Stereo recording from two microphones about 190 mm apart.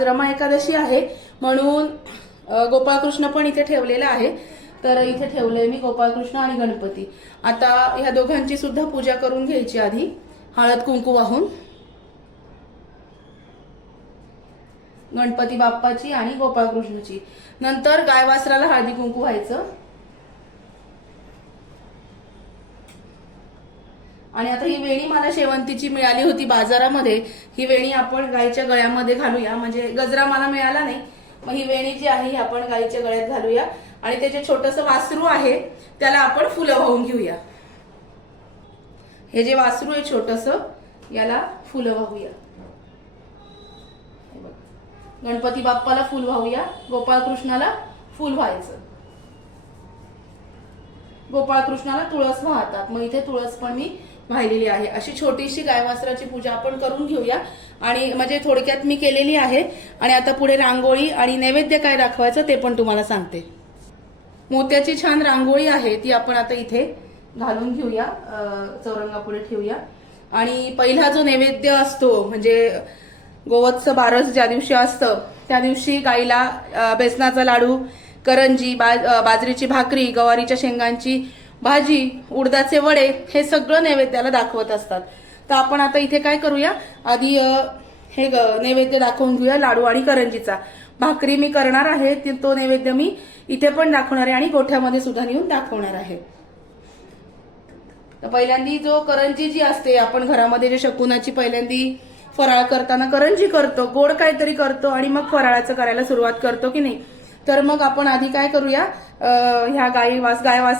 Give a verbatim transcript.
रमा एकादशी आहे म्हणून गोपाळकृष्ण पण इथे ठेवलेला आहे. तर इथे ठेवलंय मी गोपाळकृष्ण आणि गणपती. आता ह्या दोघांची सुद्धा पूजा करून घ्यायची आधी हळद कुंकू वाहून. गणपती बाप्पाची आणि गोपाळकृष्णाची. नंतर गाय वासराला हळदी कुंकू व्हायचं. आणि आता ही वेणी मला शेवंतीची मिळाली होती बाजारामध्ये. ही वेणी आपण गायीच्या गळ्यामध्ये घालूया. म्हणजे गजरा मला मिळाला नाही, मग ही वेणी जी आहे ही आपण गायीच्या गळ्यात घालूया. आणि त्याचे छोटंसं वासरू आहे त्याला आपण फुलं वाहून घेऊया. हे जे वासरू आहे छोटंसं याला फुलं वाहूया. गणपती बाप्पाला फुल वाहूया, गोपाळकृष्णाला फुल व्हायचं. गोपाळकृष्णाला तुळस वाहतात, मग इथे तुळस पण मी वाहिलेली आहे. अशी छोटीशी गायवासराची पूजा आपण करून घेऊया. आणि म्हणजे थोडक्यात मी केलेली आहे. आणि आता पुढे रांगोळी आणि नैवेद्य काय दाखवायचं ते पण तुम्हाला सांगते. मोत्याची छान रांगोळी आहे ती आपण आता इथे घालून घेऊया, चौरंगापुढे ठेवूया. आणि पहिला जो नैवेद्य असतो म्हणजे गोवत्स बारस ज्या दिवशी असतं त्या दिवशी गाईला बेसनाचा लाडू, करंजी, बाजरीची भाकरी, गवारीच्या शेंगांची भाजी, उडदाचे वडे हे सगळं नैवेद्याला दाखवत असतात. तर आपण आता इथे काय करूया, आधी हे नैवेद्य दाखवून घेऊया लाडू आणि करंजीचा. भाकरी मी करणार आहे, तो नैवेद्य मी इथे पण दाखवणार आहे आणि गोठ्यामध्ये सुद्धा नेऊन दाखवणार आहे. तर पहिल्यांदी जो करंजी जी असते, आपण घरामध्ये जे शकुनाची पहिल्यांदी फराळ करताना करंजी करतो, गोड काहीतरी करतो आणि मग फराळाचं करायला सुरुवात करतो की नाही. तर मग आपण आधी काय करूया, ह्या गाई वास गाय वास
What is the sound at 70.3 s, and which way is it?
A woman's voice, 60° left (ahead or behind).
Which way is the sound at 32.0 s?
35° left (ahead or behind).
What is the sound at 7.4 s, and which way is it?
A woman's voice, 60° left (ahead or behind).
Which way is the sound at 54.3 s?
65° left (ahead or behind).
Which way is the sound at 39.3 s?
55° left (ahead or behind).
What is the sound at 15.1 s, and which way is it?
A woman's voice, 60° left (ahead or behind).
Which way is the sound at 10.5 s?
70° left (ahead or behind).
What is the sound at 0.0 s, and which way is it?
A woman's voice, 20° left (ahead or behind).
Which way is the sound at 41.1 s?
50° left (ahead or behind).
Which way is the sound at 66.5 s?
65° left (ahead or behind).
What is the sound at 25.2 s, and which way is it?
A woman's voice, 65° left (ahead or behind).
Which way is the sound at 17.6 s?
65° left (ahead or behind).